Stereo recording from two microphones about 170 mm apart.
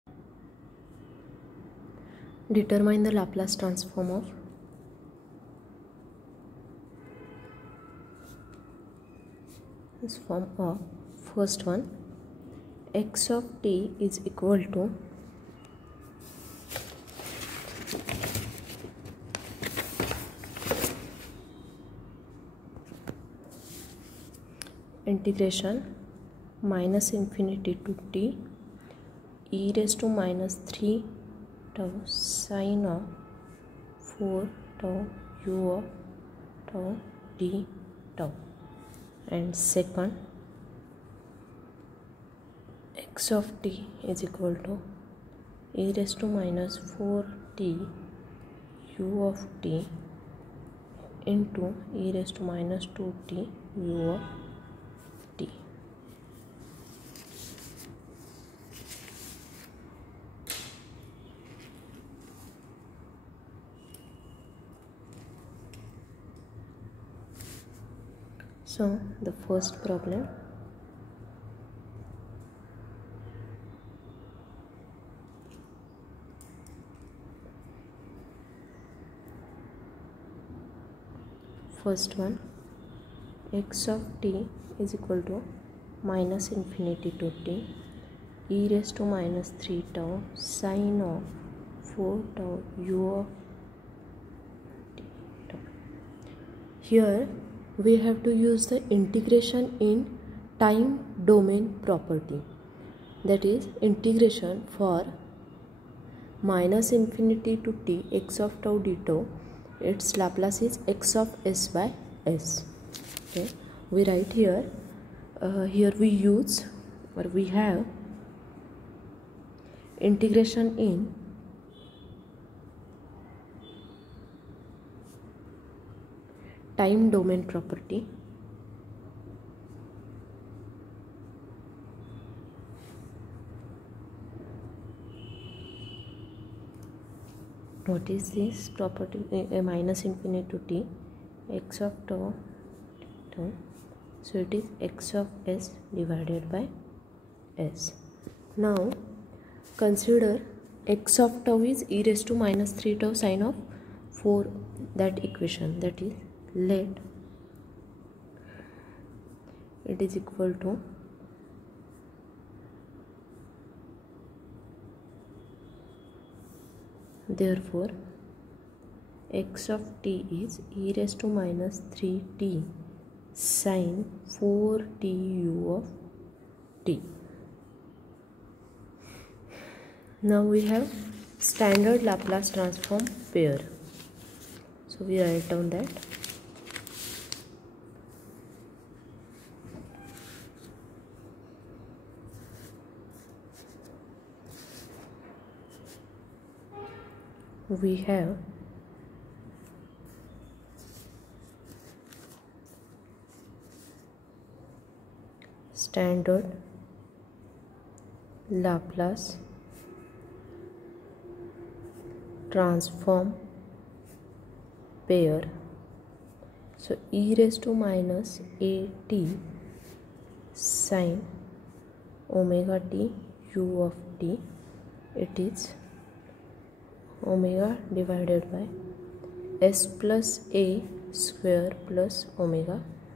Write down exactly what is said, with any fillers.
Determine the Laplace transform of this form of first one, x of t is equal to integration minus infinity to t e raised to minus three tau sine of four tau u of tau d tau. And second, x of t is equal to e raised to minus four t u of t into e raised to minus two t u of t. So the first problem, first one, x of t is equal to minus infinity to t e raised to minus three tau sine of four tau u of t tau. Here we have to use the integration in time domain property, that is integration for minus infinity to t x of tau d tau, its Laplace is x of s by s. Okay, we write here, uh, here we use or we have integration in time domain property, what is this property? A, a minus infinity to t x of tau, tau, so it is x of s divided by s. Now consider x of tau is e raised to minus three tau sine of four, that equation, that is let it is equal to therefore x of t is e raised to minus three t sine four t u of t. Now we have standard Laplace transform pair, so we write down that we have standard Laplace transform pair. So e raised to minus at sine omega t u of t, it is omega divided by s plus a square plus omega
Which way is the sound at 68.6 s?
Centre (ahead or behind).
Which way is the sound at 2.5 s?
5° right (ahead or behind).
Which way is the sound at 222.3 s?
15° left (ahead or behind).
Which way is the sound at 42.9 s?
Centre (ahead or behind).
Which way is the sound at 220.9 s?
15° left (ahead or behind).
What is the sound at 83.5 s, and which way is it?
A woman's voice, centre (ahead or behind).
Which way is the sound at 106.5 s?
20° right (ahead or behind).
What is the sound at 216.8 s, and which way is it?
A woman's voice, 15° left (ahead or behind).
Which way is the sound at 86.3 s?
Centre (ahead or behind).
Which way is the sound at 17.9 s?
85° left.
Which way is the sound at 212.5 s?
15° left (ahead or behind).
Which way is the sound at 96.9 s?
15° right (ahead or behind).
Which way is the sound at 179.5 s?
5° right (ahead or behind).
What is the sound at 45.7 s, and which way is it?
A woman's voice, centre (ahead or behind).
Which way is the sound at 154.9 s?
Centre (ahead or behind).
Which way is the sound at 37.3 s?
Centre (ahead or behind).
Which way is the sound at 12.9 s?
Centre (ahead or behind).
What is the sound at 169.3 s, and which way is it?
A woman's voice, centre (ahead or behind).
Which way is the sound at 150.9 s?
25° left (ahead or behind).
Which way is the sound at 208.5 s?
15° left (ahead or behind).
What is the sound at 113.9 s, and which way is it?
A woman's voice, 30° right (ahead or behind).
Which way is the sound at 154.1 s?
10° left (ahead or behind).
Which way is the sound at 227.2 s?
20° left (ahead or behind).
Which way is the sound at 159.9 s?
5° left (ahead or behind).